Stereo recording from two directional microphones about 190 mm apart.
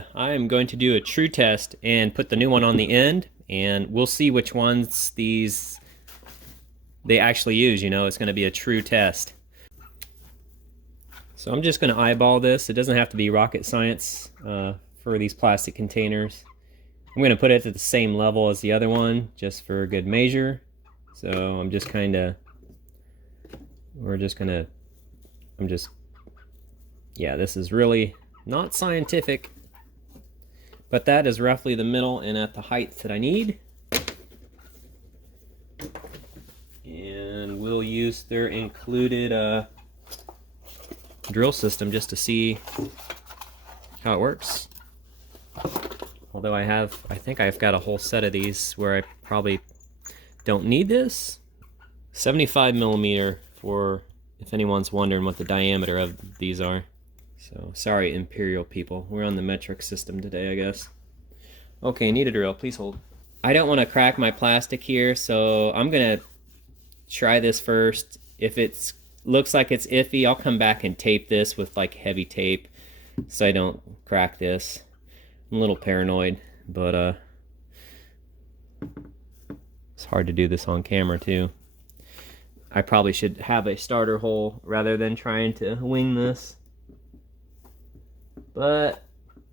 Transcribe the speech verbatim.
I am going to do a true test and put the new one on the end, and we'll see which ones these they actually use. You know, it's going to be a true test. So I'm just going to eyeball this. It doesn't have to be rocket science uh, for these plastic containers. I'm going to put it at the same level as the other one just for good measure. So I'm just kind of, we're just going to, I'm just, yeah, this is really not scientific. But that is roughly the middle and at the height that I need. And we'll use their included uh, drill system just to see how it works. Although I have, I think I've got a whole set of these where I probably don't need this. seventy-five millimeter for, if anyone's wondering what the diameter of these are. So, sorry, Imperial people. We're on the metric system today, I guess. Okay, need a drill. Please hold. I don't want to crack my plastic here, so I'm going to try this first. If it looks like it's iffy, I'll come back and tape this with, like, heavy tape so I don't crack this. I'm a little paranoid, but uh, it's hard to do this on camera, too. I probably should have a starter hole rather than trying to wing this. But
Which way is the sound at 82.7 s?
50° right (ahead or behind).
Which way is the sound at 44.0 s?
45° right (ahead or behind).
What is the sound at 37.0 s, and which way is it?
Fowl, 60° right (ahead or behind).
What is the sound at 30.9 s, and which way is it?
Speech, 50° right (ahead or behind).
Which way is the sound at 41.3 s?
60° right (ahead or behind).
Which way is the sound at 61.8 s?
20° right (ahead or behind).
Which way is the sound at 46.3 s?
65° right (ahead or behind).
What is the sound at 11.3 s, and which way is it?
Speech, 35° right (ahead or behind).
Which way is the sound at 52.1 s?
40° right (ahead or behind).